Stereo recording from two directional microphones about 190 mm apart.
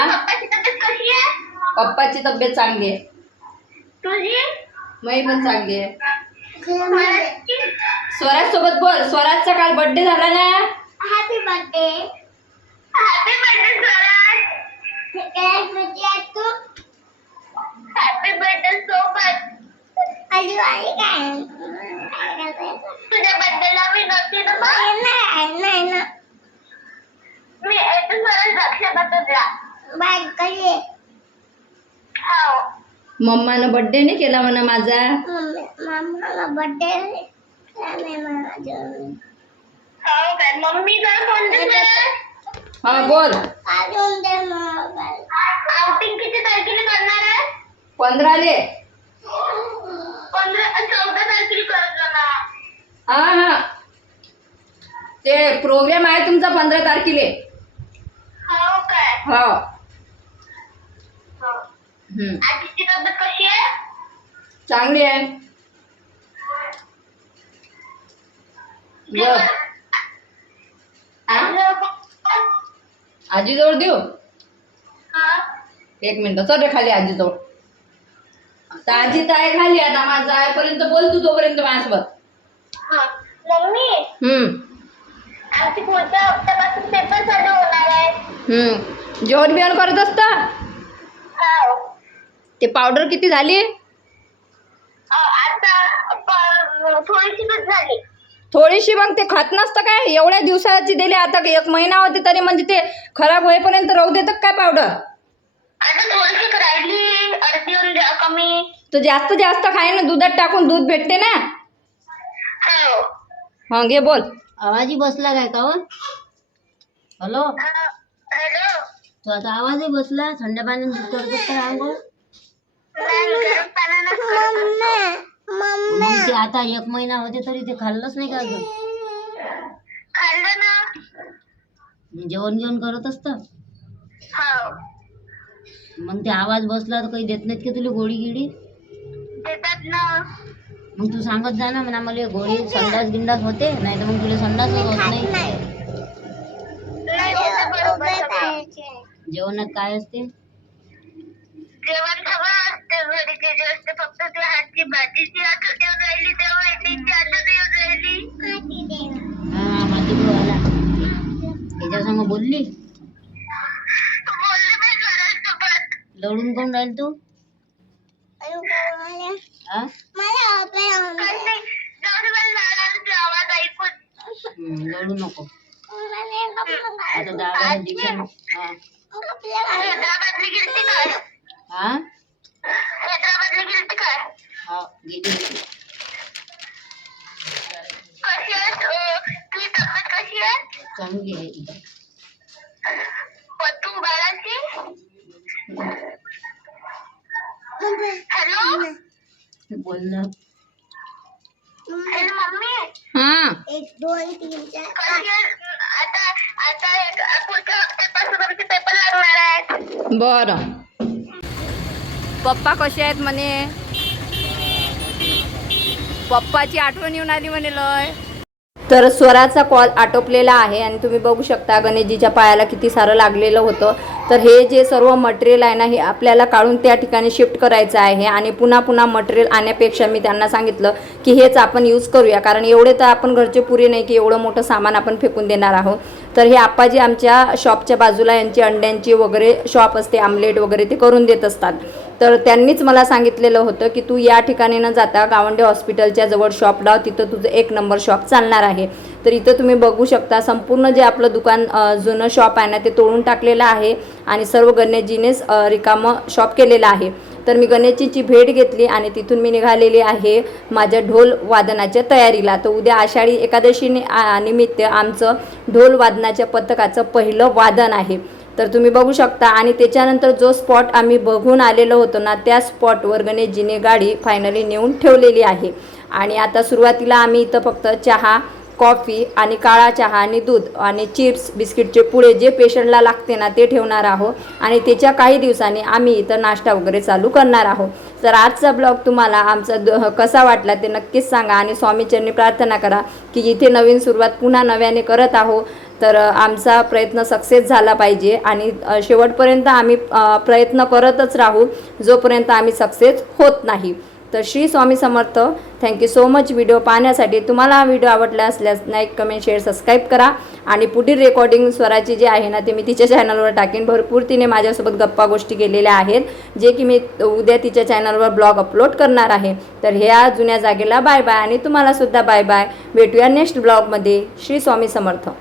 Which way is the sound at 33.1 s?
40° right (ahead or behind).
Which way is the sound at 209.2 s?
Centre (ahead or behind).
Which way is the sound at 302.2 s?
Centre (ahead or behind).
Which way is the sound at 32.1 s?
15° left (ahead or behind).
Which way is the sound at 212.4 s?
Centre (ahead or behind).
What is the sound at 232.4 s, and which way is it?
A woman's voice, centre (ahead or behind).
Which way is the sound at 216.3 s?
5° left (ahead or behind).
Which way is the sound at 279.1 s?
Centre (ahead or behind).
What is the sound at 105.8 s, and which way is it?
Speech, 30° right (ahead or behind).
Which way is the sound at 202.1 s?
10° left (ahead or behind).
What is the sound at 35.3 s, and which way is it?
Child singing, 5° left (ahead or behind).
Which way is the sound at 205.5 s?
10° left (ahead or behind).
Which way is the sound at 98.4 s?
5° left (ahead or behind).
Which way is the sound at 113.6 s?
Centre (ahead or behind).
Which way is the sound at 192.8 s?
10° left (ahead or behind).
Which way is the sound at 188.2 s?
10° left (ahead or behind).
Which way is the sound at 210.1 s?
40° right (ahead or behind).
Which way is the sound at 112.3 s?
40° right (ahead or behind).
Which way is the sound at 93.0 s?
Centre (ahead or behind).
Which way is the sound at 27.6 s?
15° left (ahead or behind).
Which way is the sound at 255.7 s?
5° right (ahead or behind).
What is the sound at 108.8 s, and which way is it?
A woman's voice, centre (ahead or behind).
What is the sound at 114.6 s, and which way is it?
A woman's voice, 45° right (ahead or behind).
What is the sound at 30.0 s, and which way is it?
A child's voice, 10° left (ahead or behind).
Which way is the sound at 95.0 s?
35° right (ahead or behind).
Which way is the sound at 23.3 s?
20° left (ahead or behind).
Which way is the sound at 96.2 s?
30° right (ahead or behind).